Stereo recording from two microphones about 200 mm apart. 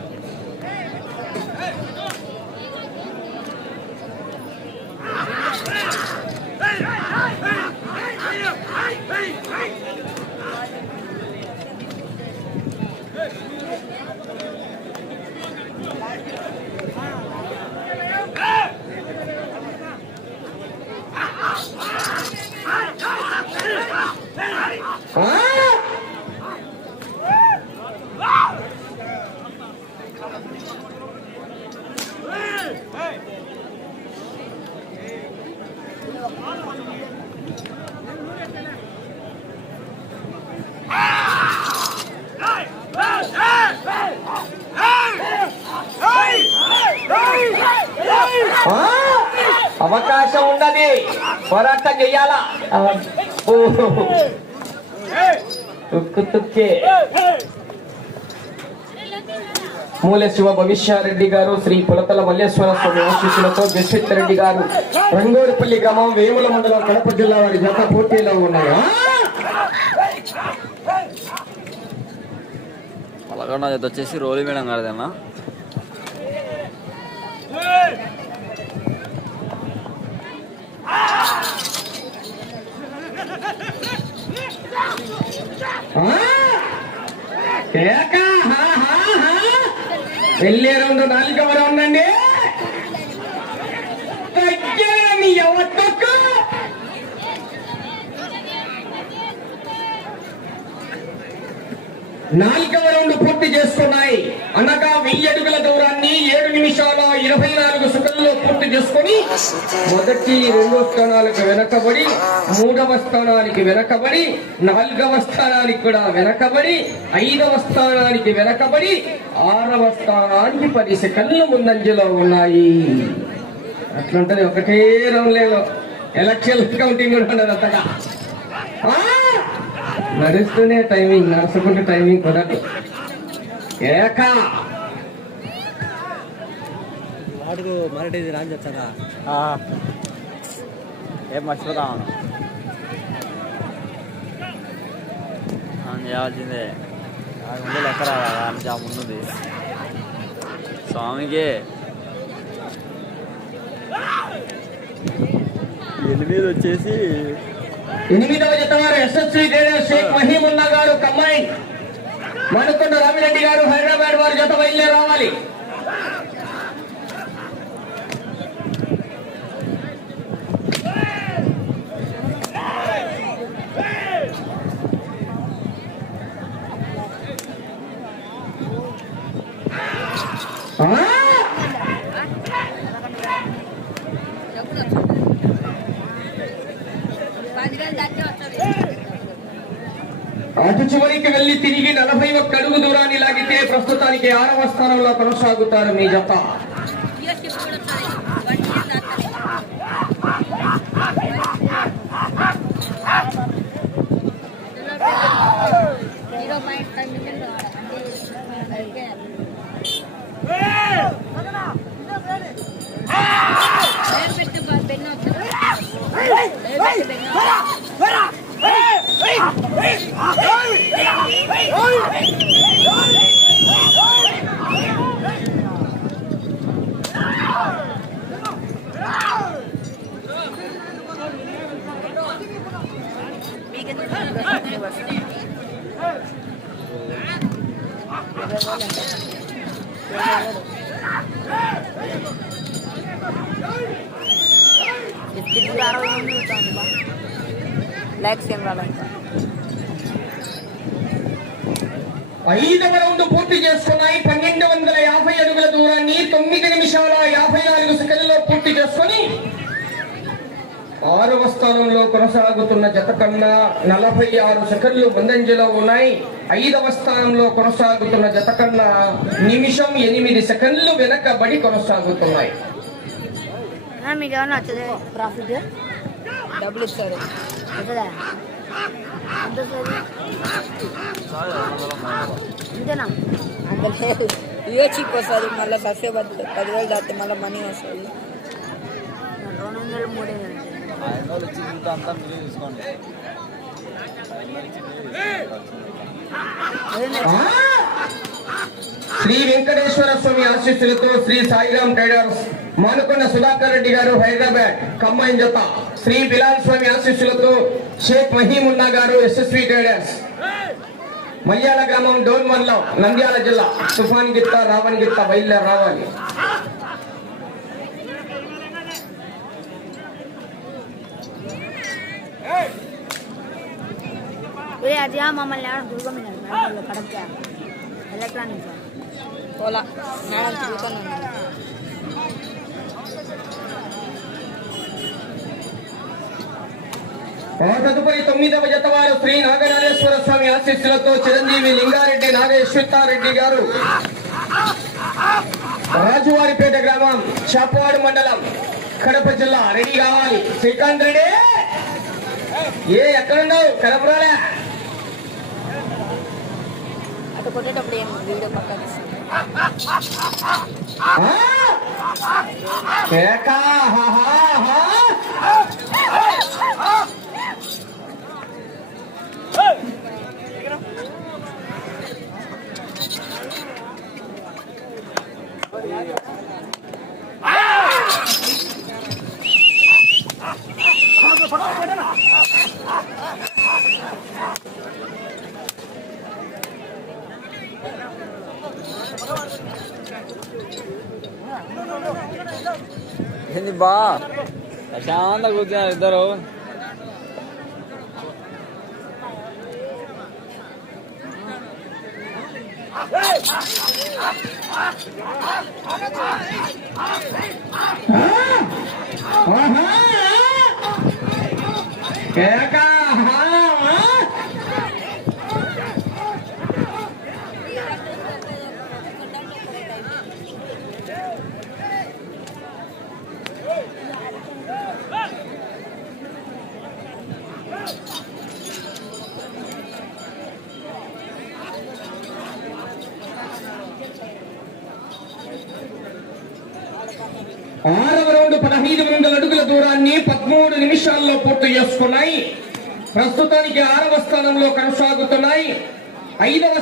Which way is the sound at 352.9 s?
55° right (ahead or behind).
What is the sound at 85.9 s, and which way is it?
Roaring cats, 50° left (ahead or behind).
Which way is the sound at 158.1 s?
55° left (ahead or behind).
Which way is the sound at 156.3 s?
10° left (ahead or behind).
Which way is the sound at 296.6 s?
Centre (ahead or behind).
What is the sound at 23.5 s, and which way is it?
Crowd, centre (ahead or behind).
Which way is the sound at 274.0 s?
5° right (ahead or behind).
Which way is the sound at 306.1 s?
55° right (ahead or behind).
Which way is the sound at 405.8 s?
Centre (ahead or behind).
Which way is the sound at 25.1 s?
50° right (ahead or behind).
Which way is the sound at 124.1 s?
55° left (ahead or behind).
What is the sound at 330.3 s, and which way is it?
Speech, 30° left (ahead or behind).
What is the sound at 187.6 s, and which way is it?
Chatter, 55° left (ahead or behind).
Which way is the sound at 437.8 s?
55° left (ahead or behind).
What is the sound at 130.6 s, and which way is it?
A man's voice, 55° left (ahead or behind).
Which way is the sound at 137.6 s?
55° left (ahead or behind).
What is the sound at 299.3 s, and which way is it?
A man's voice, 55° right (ahead or behind).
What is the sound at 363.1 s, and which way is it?
A man's voice, 40° right (ahead or behind).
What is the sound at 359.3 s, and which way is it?
Bow-wow, centre (ahead or behind).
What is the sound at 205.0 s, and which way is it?
Crowd, 20° right (ahead or behind).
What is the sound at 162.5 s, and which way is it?
A man's voice, 55° left (ahead or behind).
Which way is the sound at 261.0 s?
55° right (ahead or behind).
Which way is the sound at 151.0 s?
Centre (ahead or behind).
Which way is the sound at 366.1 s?
Centre (ahead or behind).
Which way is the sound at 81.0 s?
Centre (ahead or behind).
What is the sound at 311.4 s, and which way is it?
A man's voice, 55° right (ahead or behind).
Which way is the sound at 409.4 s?
55° left (ahead or behind).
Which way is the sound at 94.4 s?
50° left (ahead or behind).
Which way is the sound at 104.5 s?
55° left (ahead or behind).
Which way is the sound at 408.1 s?
55° left (ahead or behind).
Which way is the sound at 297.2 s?
55° right (ahead or behind).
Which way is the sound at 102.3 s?
50° left (ahead or behind).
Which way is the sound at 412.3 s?
55° left (ahead or behind).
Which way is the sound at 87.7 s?
50° left (ahead or behind).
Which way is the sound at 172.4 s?
Centre (ahead or behind).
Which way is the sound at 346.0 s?
55° right (ahead or behind).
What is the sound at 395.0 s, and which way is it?
A man's voice, 30° right (ahead or behind).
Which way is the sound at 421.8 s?
50° left (ahead or behind).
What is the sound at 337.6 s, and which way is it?
A man's voice, 55° right (ahead or behind).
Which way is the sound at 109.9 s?
50° left (ahead or behind).